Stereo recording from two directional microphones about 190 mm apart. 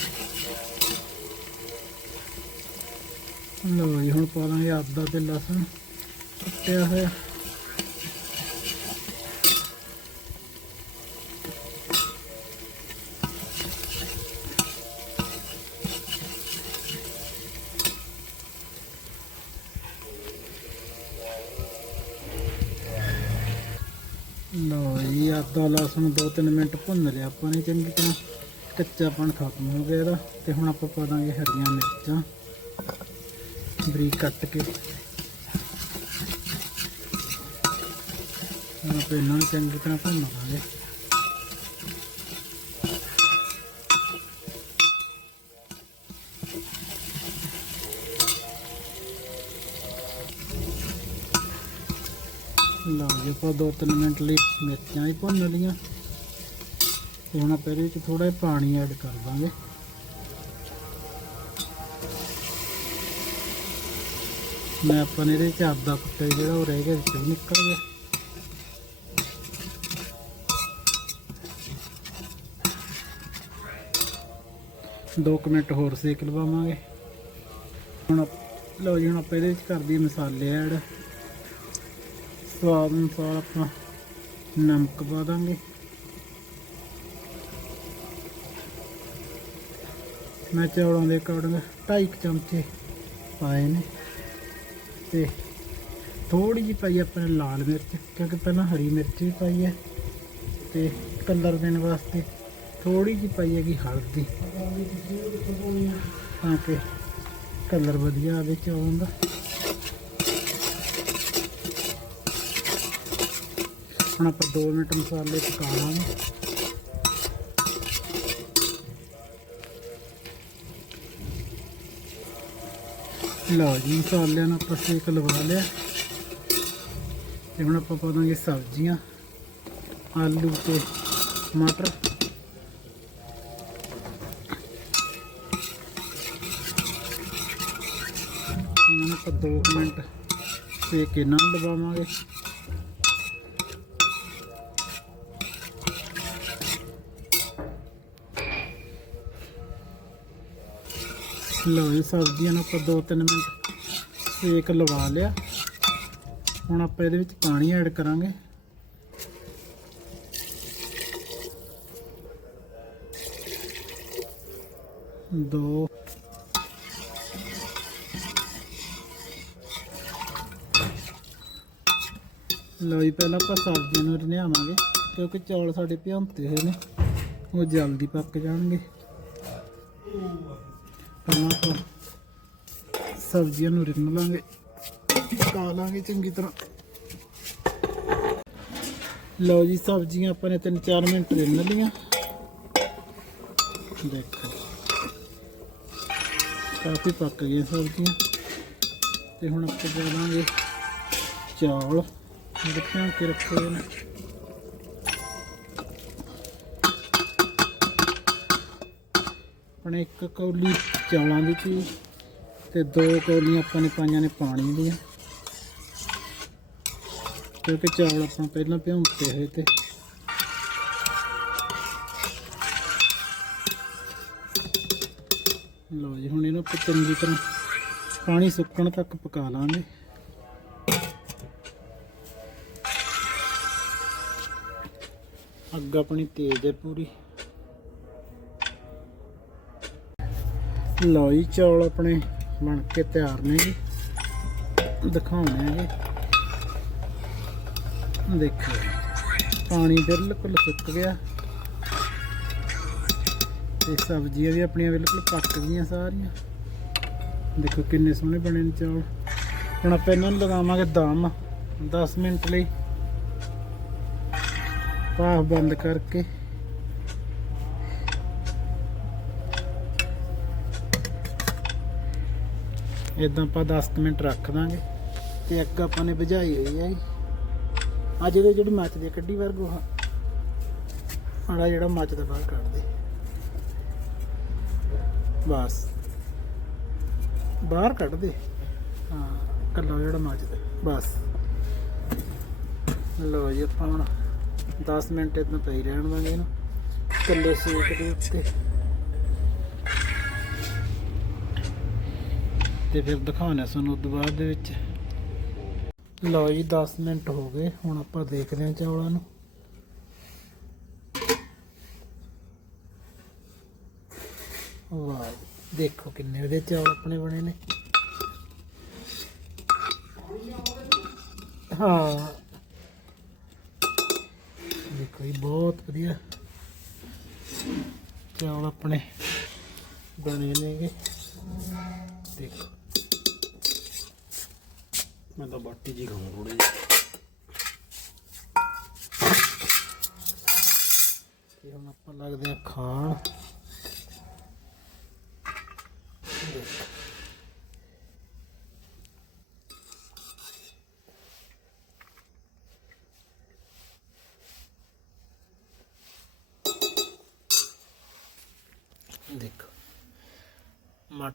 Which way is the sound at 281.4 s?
15° right (ahead or behind).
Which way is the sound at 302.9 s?
Centre (ahead or behind).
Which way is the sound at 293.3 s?
10° right (ahead or behind).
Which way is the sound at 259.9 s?
5° right (ahead or behind).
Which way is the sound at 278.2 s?
20° right (ahead or behind).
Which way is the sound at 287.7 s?
20° right (ahead or behind).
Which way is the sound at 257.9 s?
15° right (ahead or behind).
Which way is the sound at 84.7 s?
15° right (ahead or behind).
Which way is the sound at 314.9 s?
25° right (ahead or behind).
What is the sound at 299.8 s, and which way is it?
Music, 75° left (ahead or behind).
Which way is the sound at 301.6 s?
Centre (ahead or behind).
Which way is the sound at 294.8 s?
15° right (ahead or behind).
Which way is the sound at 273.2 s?
10° right (ahead or behind).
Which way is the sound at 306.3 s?
15° right (ahead or behind).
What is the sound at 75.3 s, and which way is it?
Speech, 10° right (ahead or behind).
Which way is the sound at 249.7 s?
15° right (ahead or behind).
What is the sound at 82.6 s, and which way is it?
Speech, 5° right (ahead or behind).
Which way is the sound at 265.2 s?
15° right (ahead or behind).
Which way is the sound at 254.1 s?
15° right (ahead or behind).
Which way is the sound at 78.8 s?
20° right (ahead or behind).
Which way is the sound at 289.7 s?
15° right (ahead or behind).